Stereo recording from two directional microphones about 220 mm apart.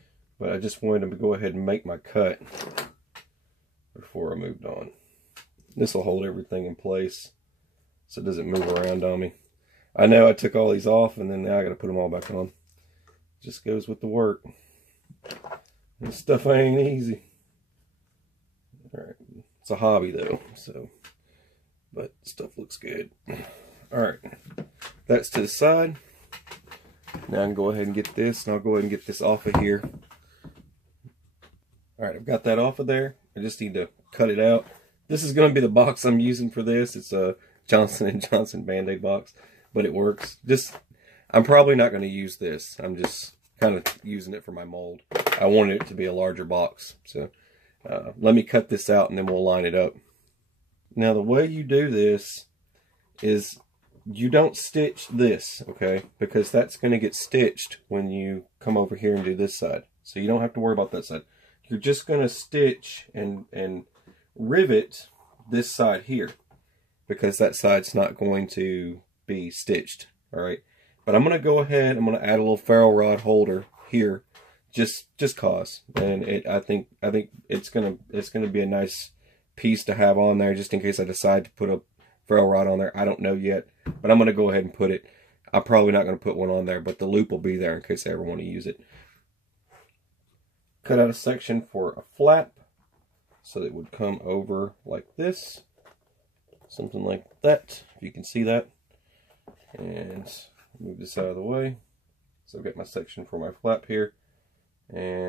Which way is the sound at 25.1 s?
50° right (ahead or behind).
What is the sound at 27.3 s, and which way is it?
Speech, 25° right (ahead or behind).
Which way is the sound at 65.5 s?
45° right (ahead or behind).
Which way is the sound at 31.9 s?
40° right (ahead or behind).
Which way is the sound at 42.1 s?
45° right (ahead or behind).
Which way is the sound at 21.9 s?
40° right (ahead or behind).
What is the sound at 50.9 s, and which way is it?
Speech, 40° right (ahead or behind).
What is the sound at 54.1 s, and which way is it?
Speech, 40° right (ahead or behind).